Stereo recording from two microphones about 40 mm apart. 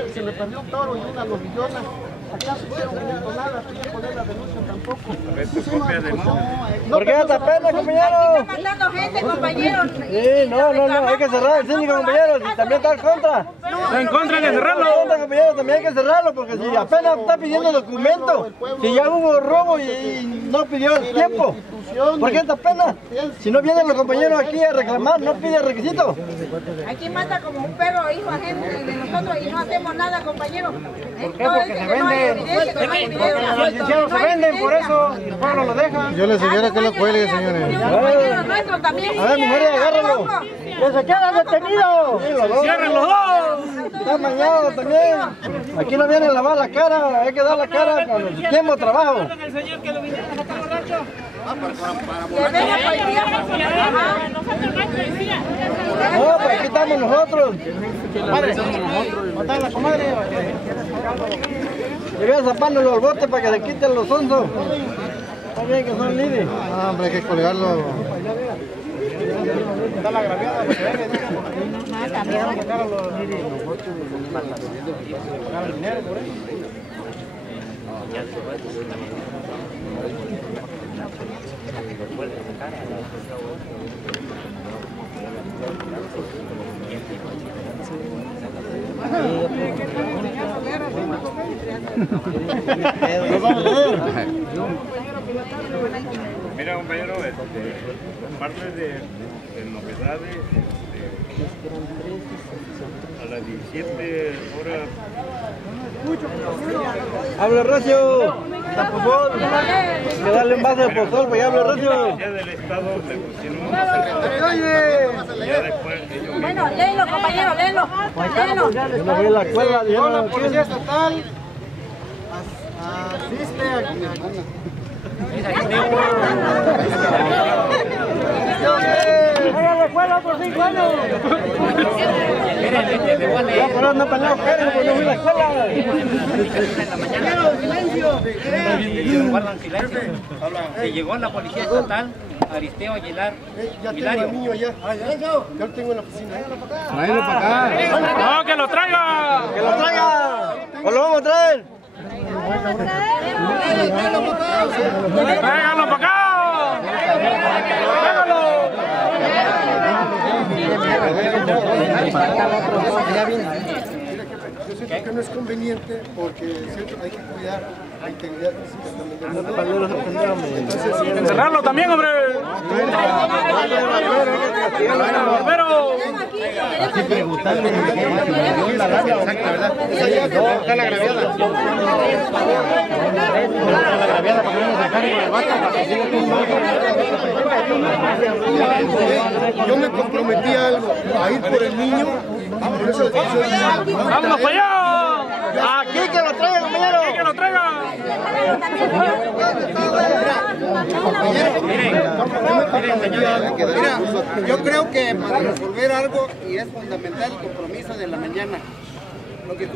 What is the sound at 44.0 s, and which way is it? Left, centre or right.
Speech, left.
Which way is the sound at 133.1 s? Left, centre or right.
Centre.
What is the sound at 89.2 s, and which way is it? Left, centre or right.
Speech, left.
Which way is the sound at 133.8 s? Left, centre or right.
Left.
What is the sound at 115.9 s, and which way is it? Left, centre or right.
Speech, centre.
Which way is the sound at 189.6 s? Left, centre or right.
Centre.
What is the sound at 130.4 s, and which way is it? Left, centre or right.
Speech, centre.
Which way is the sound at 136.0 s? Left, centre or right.
Centre.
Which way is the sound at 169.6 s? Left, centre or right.
Left.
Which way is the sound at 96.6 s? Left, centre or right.
Centre.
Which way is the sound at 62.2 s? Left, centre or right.
Left.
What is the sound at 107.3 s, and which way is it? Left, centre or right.
A man's voice, left.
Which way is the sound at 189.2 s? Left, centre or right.
Left.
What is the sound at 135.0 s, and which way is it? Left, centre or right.
Speech, centre.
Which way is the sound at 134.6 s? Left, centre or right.
Centre.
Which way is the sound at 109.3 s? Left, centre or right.
Centre.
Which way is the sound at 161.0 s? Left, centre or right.
Right.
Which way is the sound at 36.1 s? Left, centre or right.
Left.